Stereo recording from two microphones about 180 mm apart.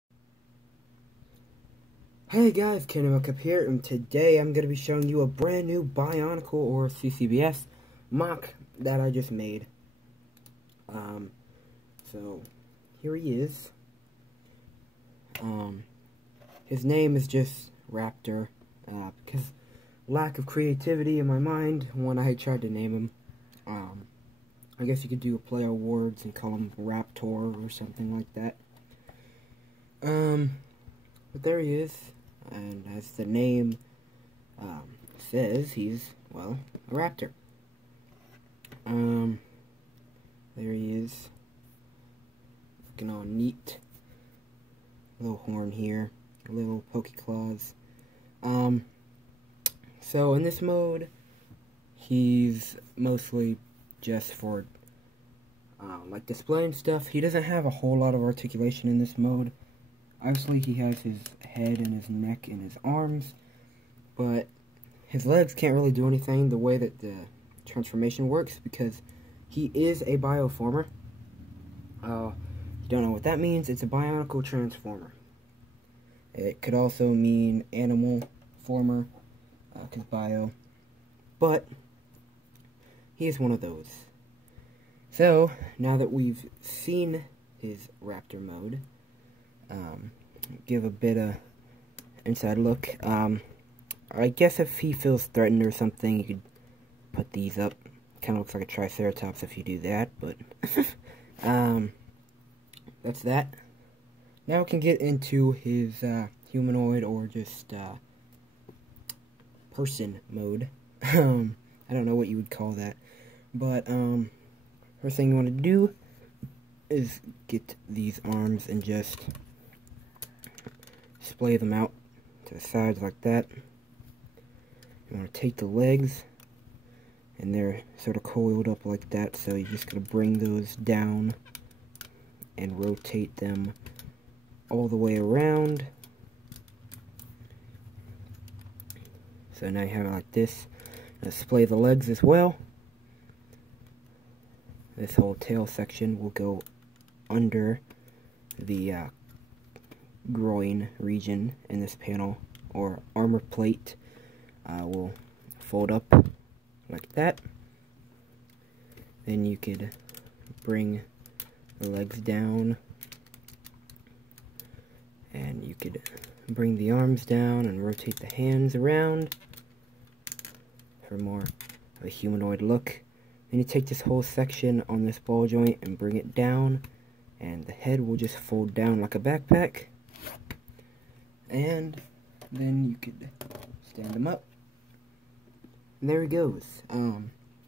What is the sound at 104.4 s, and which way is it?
Speech, 70° right (ahead or behind).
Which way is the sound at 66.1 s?
30° right (ahead or behind).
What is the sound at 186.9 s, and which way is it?
Speech, 45° right (ahead or behind).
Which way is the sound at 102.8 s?
35° right (ahead or behind).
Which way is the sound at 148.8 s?
55° right (ahead or behind).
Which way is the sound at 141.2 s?
55° right (ahead or behind).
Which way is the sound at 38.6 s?
40° right (ahead or behind).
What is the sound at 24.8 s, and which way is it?
Speech, 30° right (ahead or behind).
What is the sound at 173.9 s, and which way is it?
Speech, 45° right (ahead or behind).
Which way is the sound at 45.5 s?
30° right (ahead or behind).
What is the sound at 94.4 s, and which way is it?
Speech, 60° right (ahead or behind).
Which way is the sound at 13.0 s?
25° right (ahead or behind).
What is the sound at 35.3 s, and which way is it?
Speech, 30° right (ahead or behind).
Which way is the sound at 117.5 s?
60° right (ahead or behind).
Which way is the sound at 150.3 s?
50° right (ahead or behind).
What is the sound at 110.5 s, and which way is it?
Speech, 60° right (ahead or behind).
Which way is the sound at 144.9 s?
55° right (ahead or behind).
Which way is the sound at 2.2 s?
25° right (ahead or behind).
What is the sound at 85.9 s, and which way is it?
Speech, 30° right (ahead or behind).